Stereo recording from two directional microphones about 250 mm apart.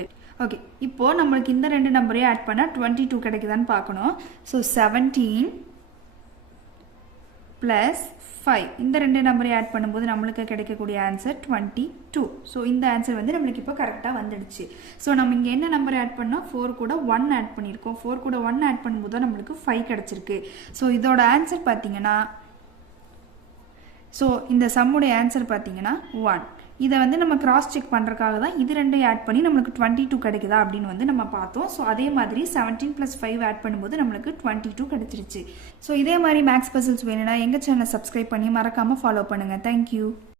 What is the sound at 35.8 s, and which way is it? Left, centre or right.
A woman's voice, right.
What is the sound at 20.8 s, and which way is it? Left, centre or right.
A woman's voice, right.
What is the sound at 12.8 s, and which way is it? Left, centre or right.
A woman's voice, right.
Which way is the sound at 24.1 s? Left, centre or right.
Right.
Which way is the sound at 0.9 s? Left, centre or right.
Right.